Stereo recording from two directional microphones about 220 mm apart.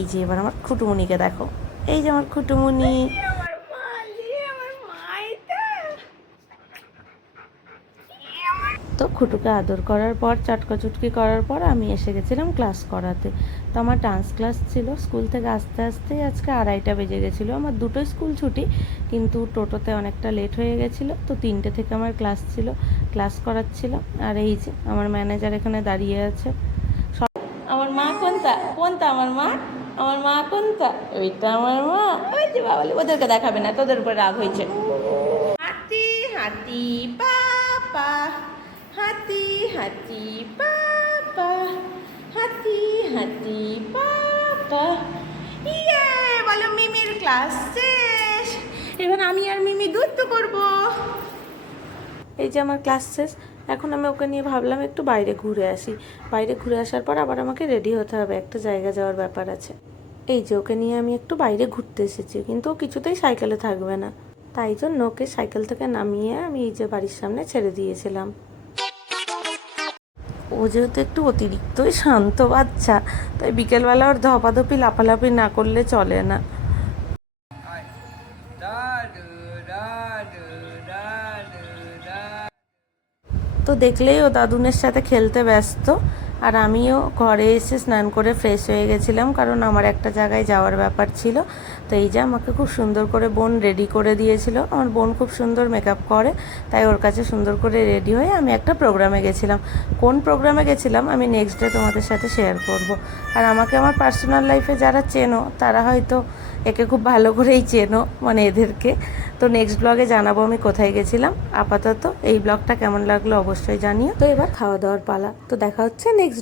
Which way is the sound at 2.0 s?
25° left (ahead or behind).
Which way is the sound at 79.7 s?
Centre (ahead or behind).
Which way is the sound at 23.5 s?
10° left (ahead or behind).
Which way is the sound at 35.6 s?
15° left (ahead or behind).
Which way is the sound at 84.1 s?
25° left (ahead or behind).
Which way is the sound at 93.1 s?
15° left (ahead or behind).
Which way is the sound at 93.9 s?
20° left (ahead or behind).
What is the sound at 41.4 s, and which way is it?
A woman's voice, 20° left (ahead or behind).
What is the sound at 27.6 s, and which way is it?
A woman's voice, 30° left (ahead or behind).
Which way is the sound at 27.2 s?
10° left (ahead or behind).